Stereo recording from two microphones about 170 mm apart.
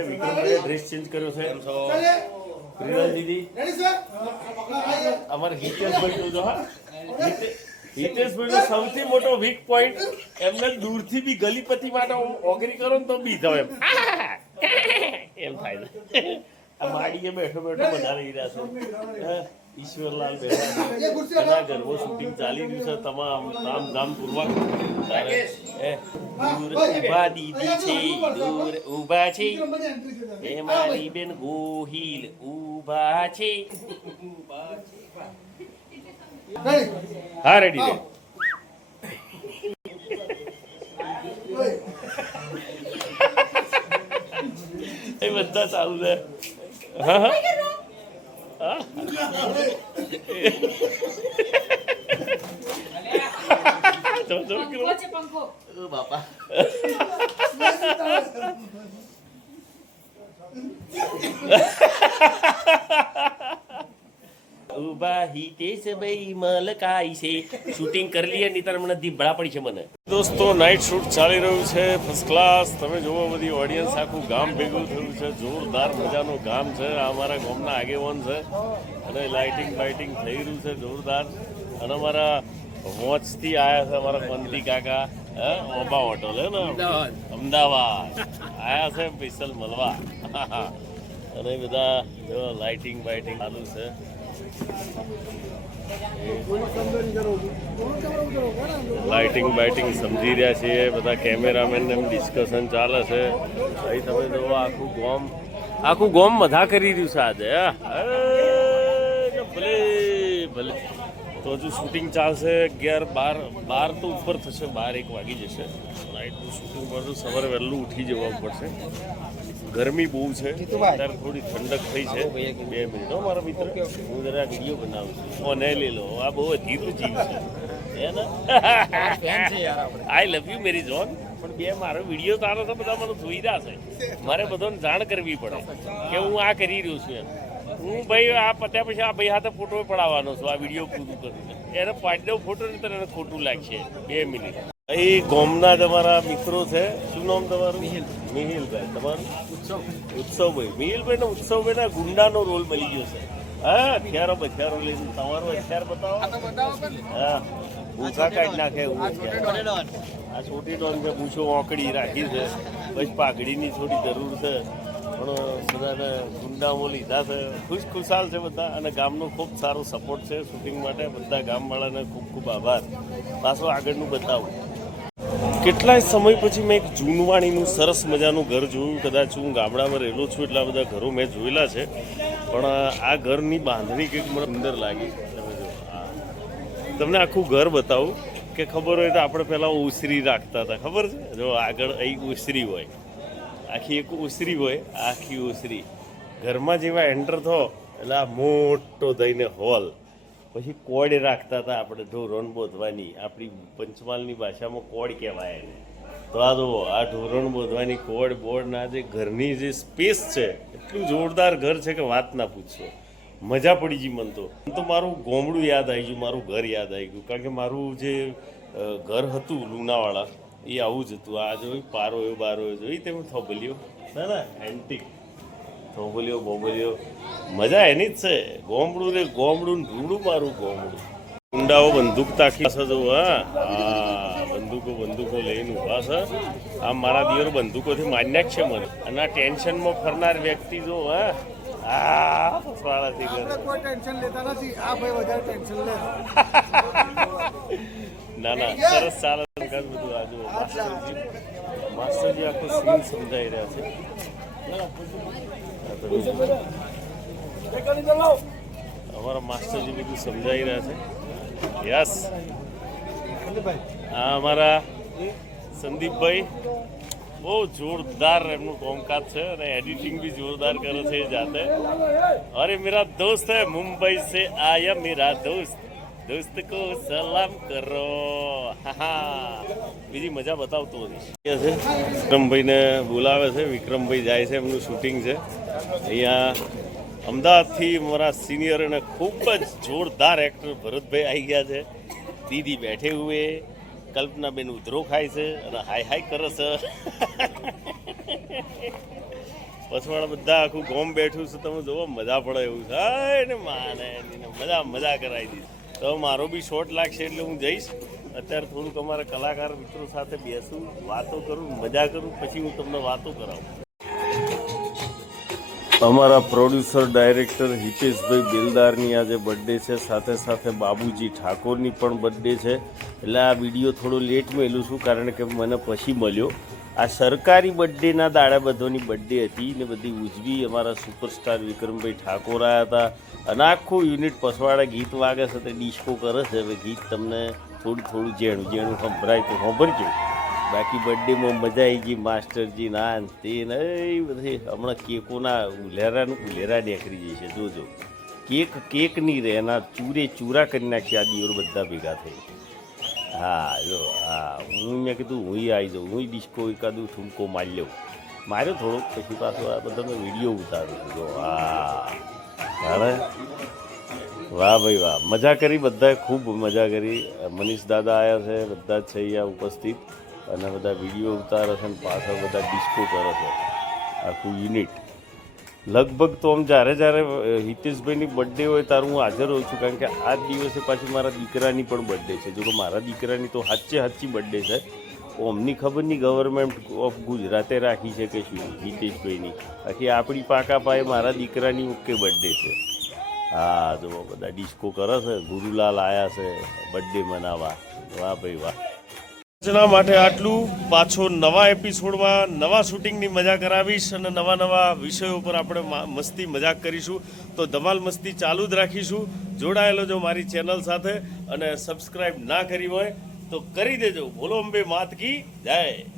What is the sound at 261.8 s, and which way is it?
Speech, centre (ahead or behind).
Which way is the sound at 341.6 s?
10° left (ahead or behind).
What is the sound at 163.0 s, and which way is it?
Speech, 15° left (ahead or behind).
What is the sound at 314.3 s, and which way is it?
Music, 65° right (ahead or behind).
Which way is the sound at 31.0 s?
5° left (ahead or behind).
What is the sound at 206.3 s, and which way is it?
A man's voice, 10° left (ahead or behind).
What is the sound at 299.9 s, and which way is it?
Speech, centre (ahead or behind).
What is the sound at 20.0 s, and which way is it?
Speech, 20° left (ahead or behind).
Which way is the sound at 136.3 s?
5° left (ahead or behind).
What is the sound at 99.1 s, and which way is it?
Speech, 5° right (ahead or behind).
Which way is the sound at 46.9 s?
Centre (ahead or behind).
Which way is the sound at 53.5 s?
Centre (ahead or behind).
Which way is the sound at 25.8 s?
Centre (ahead or behind).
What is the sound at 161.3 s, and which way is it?
Speech, 15° left (ahead or behind).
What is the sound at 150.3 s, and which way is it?
Speech, 15° left (ahead or behind).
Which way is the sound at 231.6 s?
Centre (ahead or behind).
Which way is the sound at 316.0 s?
15° left (ahead or behind).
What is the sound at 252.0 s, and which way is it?
Speech, 15° left (ahead or behind).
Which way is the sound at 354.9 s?
5° left (ahead or behind).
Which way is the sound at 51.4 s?
Centre (ahead or behind).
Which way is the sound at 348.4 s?
5° left (ahead or behind).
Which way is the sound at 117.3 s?
Centre (ahead or behind).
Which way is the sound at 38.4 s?
Centre (ahead or behind).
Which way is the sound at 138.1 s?
5° left (ahead or behind).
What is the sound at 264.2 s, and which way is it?
Speech, 5° left (ahead or behind).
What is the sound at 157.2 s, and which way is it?
Speech, 15° left (ahead or behind).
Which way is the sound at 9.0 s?
15° left (ahead or behind).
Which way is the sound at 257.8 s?
15° left (ahead or behind).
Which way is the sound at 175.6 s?
10° left (ahead or behind).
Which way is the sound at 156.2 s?
25° right (ahead or behind).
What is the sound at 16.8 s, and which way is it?
Speech, 20° left (ahead or behind).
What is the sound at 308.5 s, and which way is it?
Speech, 15° left (ahead or behind).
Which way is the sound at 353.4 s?
10° left (ahead or behind).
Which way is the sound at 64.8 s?
5° left (ahead or behind).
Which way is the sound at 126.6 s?
40° right (ahead or behind).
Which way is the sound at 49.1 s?
35° right (ahead or behind).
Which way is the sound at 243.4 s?
15° right (ahead or behind).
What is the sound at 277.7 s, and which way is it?
Speech, centre (ahead or behind).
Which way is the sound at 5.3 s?
25° left (ahead or behind).